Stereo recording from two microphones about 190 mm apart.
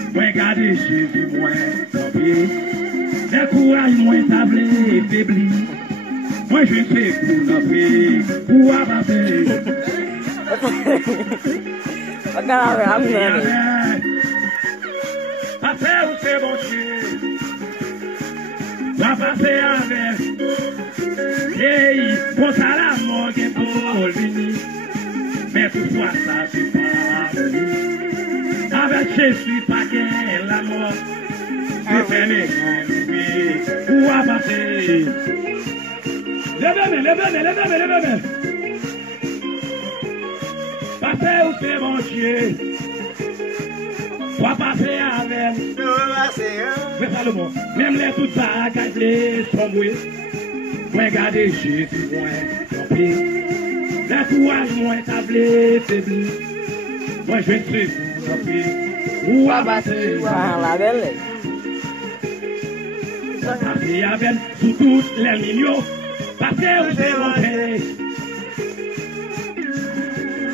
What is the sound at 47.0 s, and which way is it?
Music, 35° right (ahead or behind).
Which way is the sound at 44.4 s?
30° right (ahead or behind).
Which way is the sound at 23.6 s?
35° right (ahead or behind).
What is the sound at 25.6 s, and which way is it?
Music, 40° right (ahead or behind).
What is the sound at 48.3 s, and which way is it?
Music, 40° right (ahead or behind).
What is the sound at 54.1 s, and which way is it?
Music, 40° right (ahead or behind).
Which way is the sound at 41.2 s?
30° right (ahead or behind).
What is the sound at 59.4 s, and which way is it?
Music, 35° right (ahead or behind).